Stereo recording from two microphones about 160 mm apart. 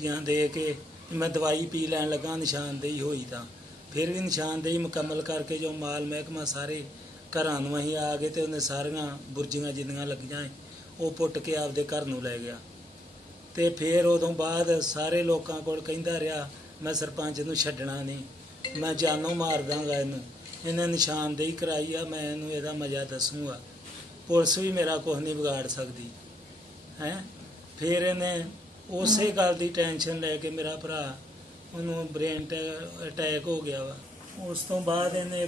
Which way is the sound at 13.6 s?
25° right (ahead or behind).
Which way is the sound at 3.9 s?
20° right (ahead or behind).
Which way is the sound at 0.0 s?
20° right (ahead or behind).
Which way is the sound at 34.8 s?
30° right (ahead or behind).